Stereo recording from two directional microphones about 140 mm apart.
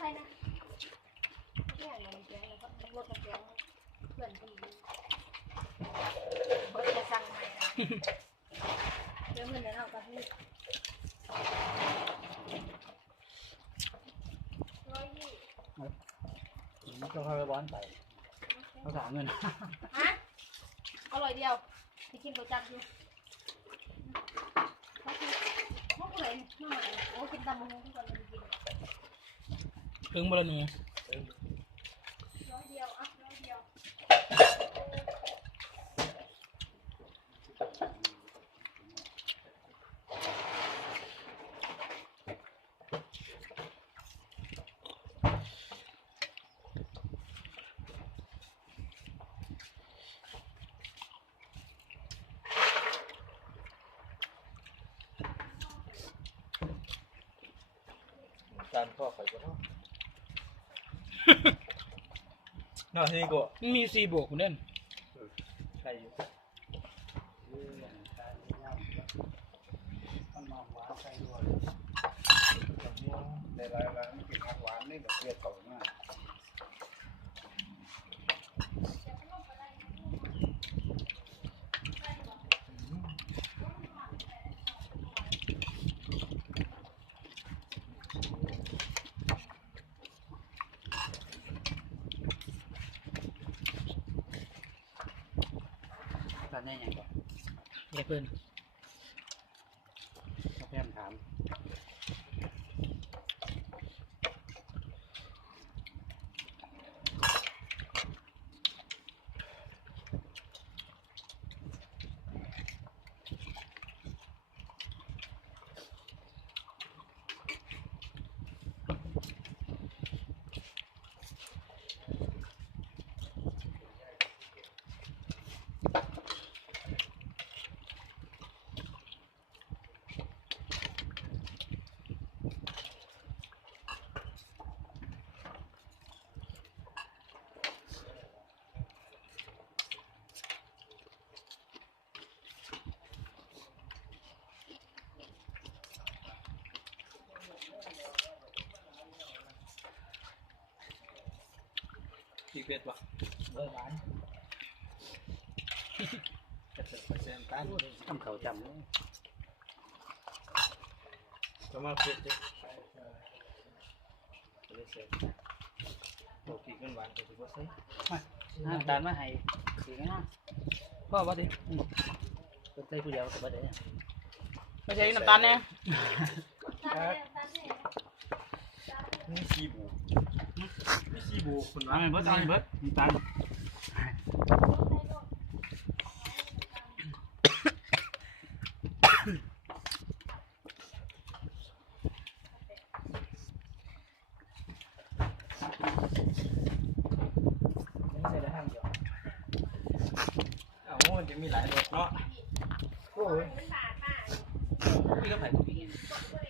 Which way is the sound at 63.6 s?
45° right (ahead or behind).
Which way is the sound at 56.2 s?
45° right (ahead or behind).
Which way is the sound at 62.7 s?
60° right (ahead or behind).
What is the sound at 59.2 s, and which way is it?
Speech, 35° right (ahead or behind).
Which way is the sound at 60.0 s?
40° right (ahead or behind).